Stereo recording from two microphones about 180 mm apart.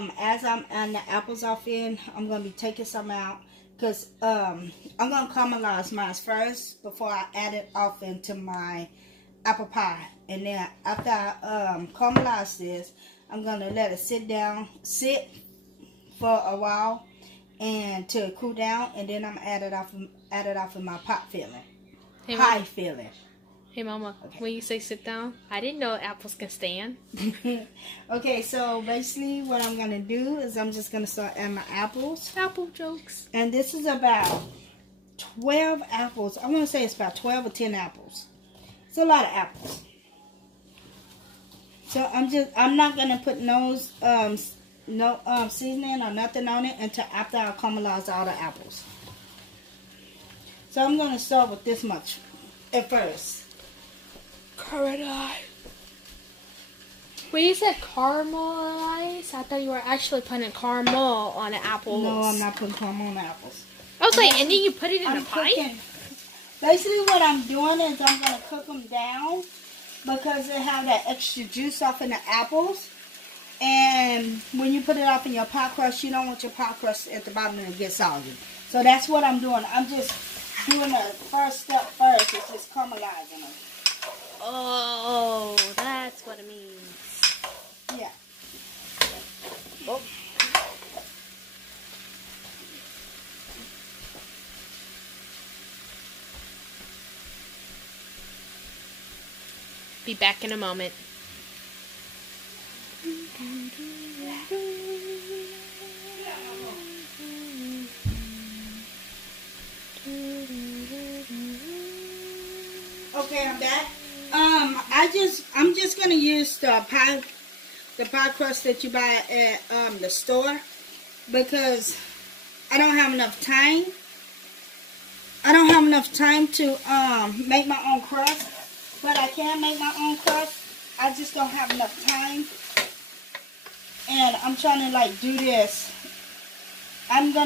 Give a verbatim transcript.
Um, as I'm and the apples off in, I'm gonna be taking some out because um, I'm gonna caramelize mine first before I add it off into my apple pie. And then after I um, caramelize this, I'm gonna let it sit down, sit for a while, and to cool down, and then I'm gonna add it off, add it off in my pot filling, hey, pie Mama. filling. Hey Mama, okay. When you say sit down, I didn't know apples can stand. Okay, so basically what I'm gonna do is I'm just gonna start adding my apples. Apple jokes. And this is about twelve apples. I want to say it's about twelve or ten apples. It's a lot of apples. So I'm just, I'm not gonna put no, um, no um, seasoning or nothing on it until after I caramelize all the apples. So I'm gonna start with this much at first. Caramelize. When you said caramelize, I thought you were actually putting caramel on the apples. No, I'm not putting caramel on the apples. I was like, and then you put it in I'm a pie? Cooking. Basically what I'm doing is I'm gonna cook them down, because they have that extra juice off in the apples. And when you put it off in your pie crust, you don't want your pie crust at the bottom to get soggy. So that's what I'm doing. I'm just doing the first step first. It's just caramelizing them. Oh, that's what it means. Yeah. Oh. Be back in a moment. Okay, I'm back. Um, I just, I'm just gonna use the pie, the pie crust that you buy at um the store, because I don't have enough time. I don't have enough time to um make my own crust. But I can make my own crust. I just don't have enough time. And I'm trying to like do this. I'm gonna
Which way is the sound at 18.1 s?
50° left (ahead or behind).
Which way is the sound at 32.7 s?
20° left (ahead or behind).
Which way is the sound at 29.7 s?
60° left (ahead or behind).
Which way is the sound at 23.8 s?
Centre (ahead or behind).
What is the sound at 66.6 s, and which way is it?
Stir, 15° left (ahead or behind).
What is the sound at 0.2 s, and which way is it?
Speech, 60° left (ahead or behind).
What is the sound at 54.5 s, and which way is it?
A woman's voice, 10° left (ahead or behind).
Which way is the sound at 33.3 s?
50° left (ahead or behind).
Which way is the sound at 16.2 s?
50° left (ahead or behind).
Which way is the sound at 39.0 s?
45° left (ahead or behind).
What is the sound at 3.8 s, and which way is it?
A woman's voice, 55° left (ahead or behind).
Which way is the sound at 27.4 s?
50° left (ahead or behind).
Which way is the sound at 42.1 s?
50° left (ahead or behind).